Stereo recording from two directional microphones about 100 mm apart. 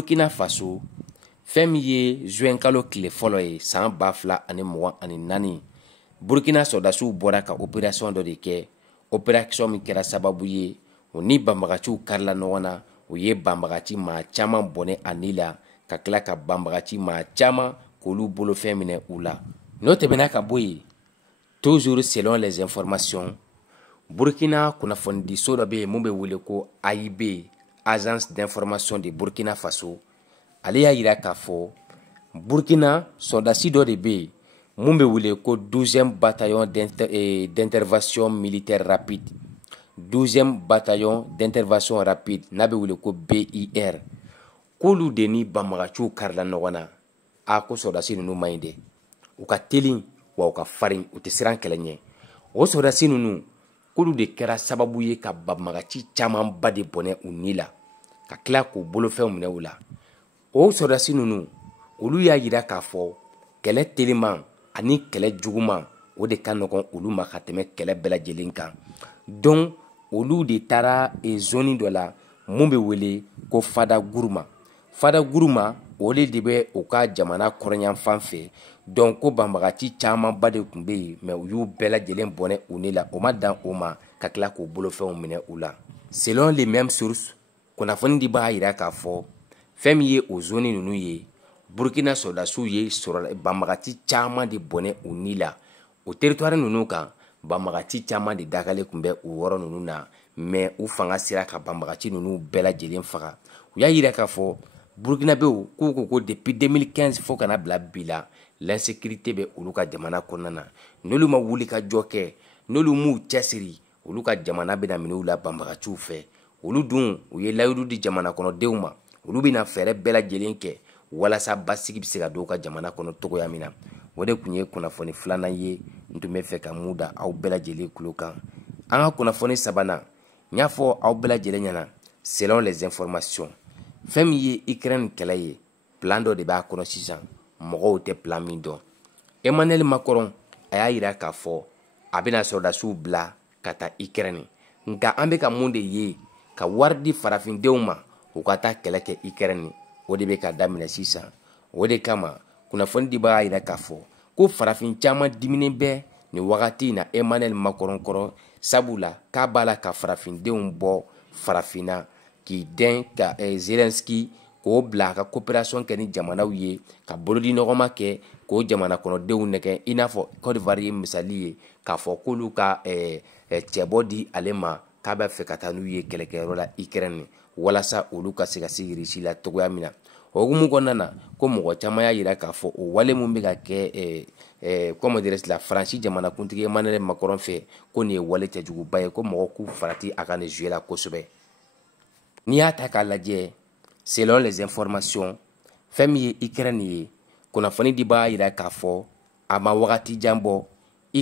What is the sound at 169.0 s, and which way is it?
Speech, 50° left (ahead or behind).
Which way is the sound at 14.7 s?
85° left.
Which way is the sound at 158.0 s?
65° left (ahead or behind).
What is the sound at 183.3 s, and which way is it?
Speech, 60° left (ahead or behind).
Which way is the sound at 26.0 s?
15° right (ahead or behind).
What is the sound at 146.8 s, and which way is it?
Speech, 50° left (ahead or behind).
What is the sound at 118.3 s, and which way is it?
Speech, 50° left (ahead or behind).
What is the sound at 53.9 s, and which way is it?
Speech, 10° right (ahead or behind).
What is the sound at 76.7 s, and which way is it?
Speech, 50° left (ahead or behind).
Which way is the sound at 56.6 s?
20° left (ahead or behind).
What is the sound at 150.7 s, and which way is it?
Speech, 30° left (ahead or behind).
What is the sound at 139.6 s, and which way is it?
Speech, 35° left (ahead or behind).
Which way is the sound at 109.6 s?
15° left (ahead or behind).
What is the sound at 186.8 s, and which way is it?
Speech, 60° left (ahead or behind).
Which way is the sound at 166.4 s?
45° left (ahead or behind).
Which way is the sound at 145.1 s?
30° left (ahead or behind).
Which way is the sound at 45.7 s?
15° left (ahead or behind).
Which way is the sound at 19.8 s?
50° left (ahead or behind).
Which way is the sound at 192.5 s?
45° left (ahead or behind).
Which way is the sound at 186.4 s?
35° left (ahead or behind).